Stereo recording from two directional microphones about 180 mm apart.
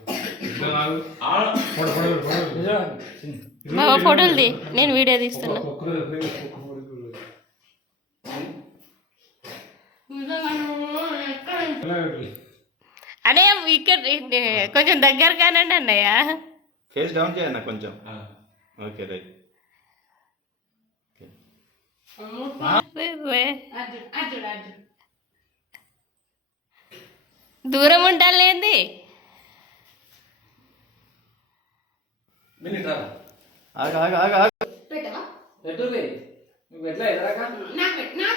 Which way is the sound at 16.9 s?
80° right.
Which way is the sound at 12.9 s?
15° right (ahead or behind).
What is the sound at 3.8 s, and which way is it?
A woman's voice, 20° right (ahead or behind).